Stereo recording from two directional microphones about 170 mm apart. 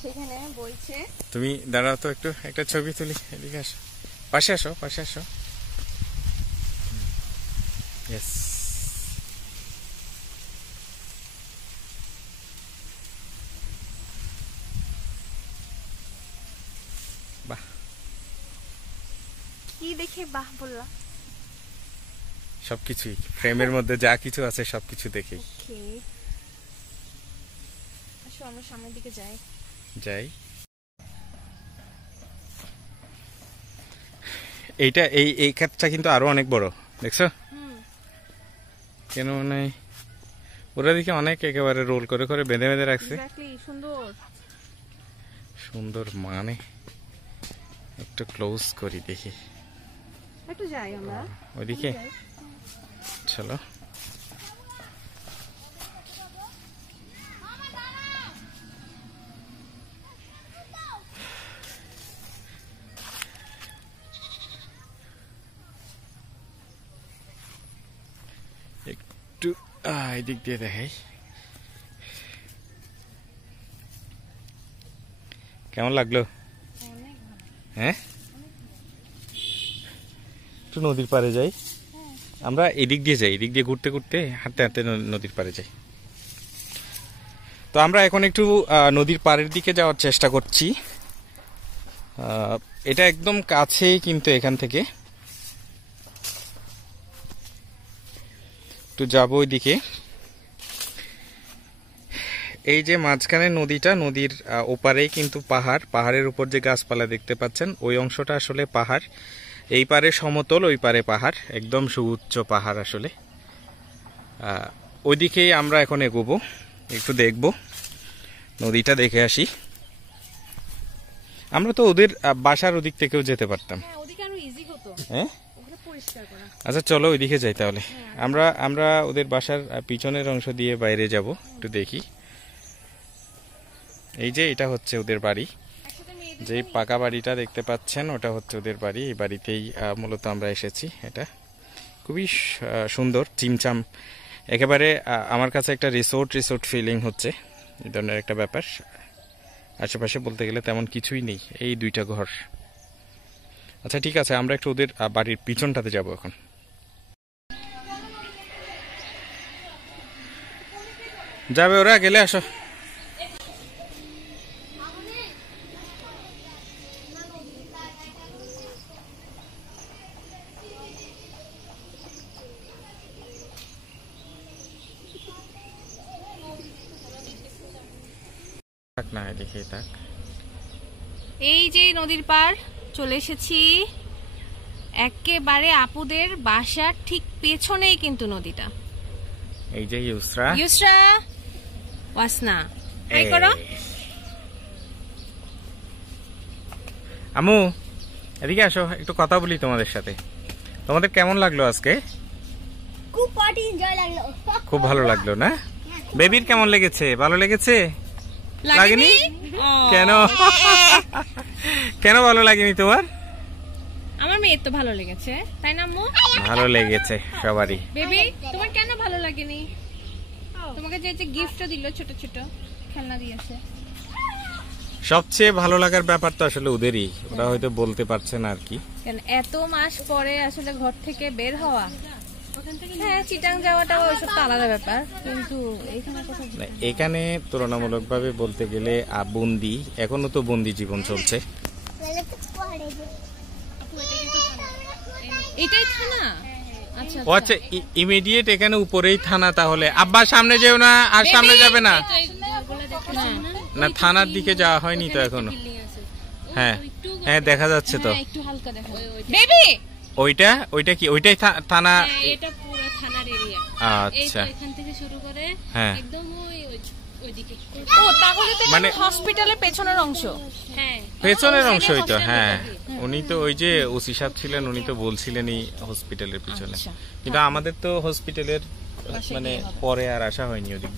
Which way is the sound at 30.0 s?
Centre (ahead or behind).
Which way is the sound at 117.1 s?
10° left (ahead or behind).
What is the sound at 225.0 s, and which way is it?
Speech, centre (ahead or behind).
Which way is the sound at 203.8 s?
45° right (ahead or behind).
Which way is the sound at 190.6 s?
85° left.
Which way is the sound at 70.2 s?
5° left (ahead or behind).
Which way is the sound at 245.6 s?
70° left (ahead or behind).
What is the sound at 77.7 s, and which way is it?
Speech, 5° left (ahead or behind).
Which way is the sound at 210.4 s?
Centre (ahead or behind).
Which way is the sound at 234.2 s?
55° left (ahead or behind).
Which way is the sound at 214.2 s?
90° left.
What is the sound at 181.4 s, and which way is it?
A woman's voice, 55° left (ahead or behind).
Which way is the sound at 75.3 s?
5° left (ahead or behind).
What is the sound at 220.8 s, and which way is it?
Speech, 55° left (ahead or behind).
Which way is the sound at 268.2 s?
30° left (ahead or behind).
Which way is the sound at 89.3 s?
5° left (ahead or behind).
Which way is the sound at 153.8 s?
5° left (ahead or behind).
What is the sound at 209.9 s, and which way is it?
Speech, 10° left (ahead or behind).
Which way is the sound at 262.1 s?
60° left (ahead or behind).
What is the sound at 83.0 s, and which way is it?
A man's voice, 5° left (ahead or behind).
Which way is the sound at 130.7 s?
15° left (ahead or behind).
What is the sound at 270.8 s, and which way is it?
Speech, 45° left (ahead or behind).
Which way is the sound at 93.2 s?
20° left (ahead or behind).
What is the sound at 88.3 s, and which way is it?
Speech, 25° left (ahead or behind).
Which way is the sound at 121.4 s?
20° left (ahead or behind).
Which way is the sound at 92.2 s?
15° left (ahead or behind).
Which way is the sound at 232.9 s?
55° left (ahead or behind).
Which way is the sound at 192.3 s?
90° left.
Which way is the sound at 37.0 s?
5° left (ahead or behind).